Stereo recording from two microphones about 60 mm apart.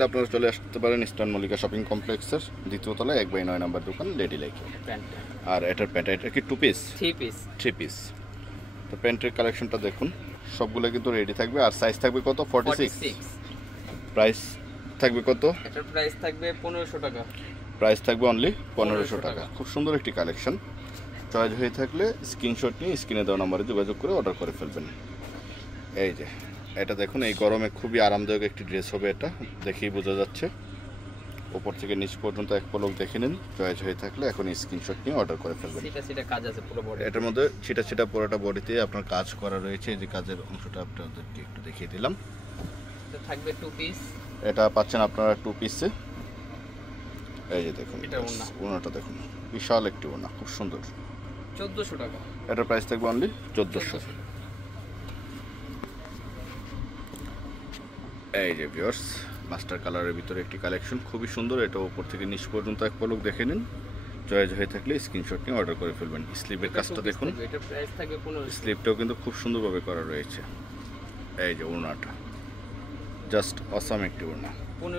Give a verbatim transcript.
আপনারা চলে আসতে পারেন ইস্টার্ন মল্লিকা শপিং কমপ্লেক্সের দ্বিতীয় তলায় এক বাই নয় নম্বর দোকান লেডি লাইকে। আর এটার প্যান্ট, এটা কি two piece? Three piece. Three piece. তো প্যান্টের কালেকশনটা দেখুন, সবগুলো কিন্তু রেডি থাকবে। আর সাইজ থাকবে কত? Forty six. প্রাইস থাকবে কত? এটার প্রাইস থাকবে পনেরোশো টাকা। প্রাইস থাকবে অনলি পনেরোশো টাকা। খুব সুন্দর একটি কালেকশন। চয়েস হয়ে থাকলে স্ক্রিনশট নিয়ে স্ক্রিনে দেওয়া নম্বরে যোগাযোগ করে অর্ডার করে ফেলবেন। এই যে এটা দেখুন, এই গরমে খুবই আরামদায়ক একটি ড্রেস হবে। এটা দেখেই বোঝা যাচ্ছে, উপর থেকে নিচ পর্যন্ত এক পলক দেখে নিন। চয়েস হয়ে থাকলে এখন স্ক্রিনশট নিয়ে অর্ডার করে ফেলবেন। ছিটা ছিটা কাজ আছে পুরো বডি, এটার মধ্যে ছিটা ছিটা পুরোটা বডিতে আপনার কাজ করা রয়েছে। এই যে কাজের অংশটা আপনাদেরকে একটু দেখিয়ে দিলাম। এটা থাকবে টু পিস। এটা পাচ্ছেন আপনারা টু পিসে। এই যে দেখুন, এটা ওন্না, ওন্নাটা দেখুন, বিশাল একটি ওন্না, খুব সুন্দর। চোদ্দোশো টাকা। এটার প্রাইস থাকবে অনলি চোদ্দোশো। এই যে ভিউয়ার্স, মাস্টার কালারের ভিতরে একটি কালেকশন, খুবই সুন্দর। এটা উপর থেকে নিচ পর্যন্ত এক পলক দেখে নিন। চয়েস হয়ে থাকলে স্ক্রিনশট নিয়ে অর্ডার করে ফেলবেন। স্লিপের কাজটা দেখুন, এটার প্রাইস থাকবে পনেরোশো। স্লিপটাও কিন্তু খুব সুন্দরভাবে করা রয়েছে। এই যে ওড়নাটা জাস্ট অসাম একটি ওড়না।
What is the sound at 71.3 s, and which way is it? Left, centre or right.
Speech, left.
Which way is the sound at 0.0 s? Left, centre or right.
Centre.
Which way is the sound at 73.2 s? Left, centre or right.
Left.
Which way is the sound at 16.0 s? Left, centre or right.
Centre.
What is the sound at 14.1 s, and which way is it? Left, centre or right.
Speech, centre.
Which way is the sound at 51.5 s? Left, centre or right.
Left.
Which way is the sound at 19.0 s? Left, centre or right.
Centre.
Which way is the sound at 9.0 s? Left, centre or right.
Centre.